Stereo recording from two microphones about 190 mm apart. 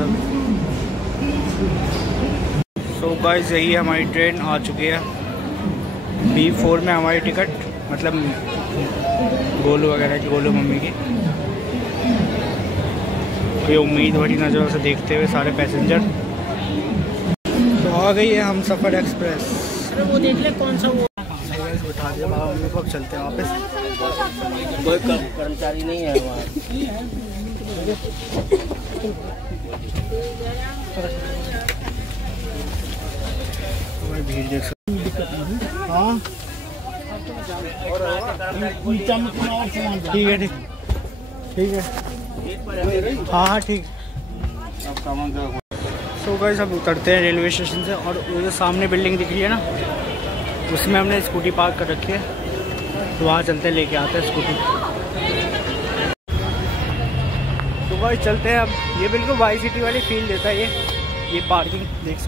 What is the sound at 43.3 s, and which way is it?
Speech, 15° right (ahead or behind).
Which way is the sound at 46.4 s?
5° right (ahead or behind).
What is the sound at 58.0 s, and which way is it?
Speech, 5° left (ahead or behind).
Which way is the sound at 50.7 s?
10° left (ahead or behind).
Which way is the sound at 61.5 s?
5° right (ahead or behind).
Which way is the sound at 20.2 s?
65° right (ahead or behind).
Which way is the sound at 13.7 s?
5° left (ahead or behind).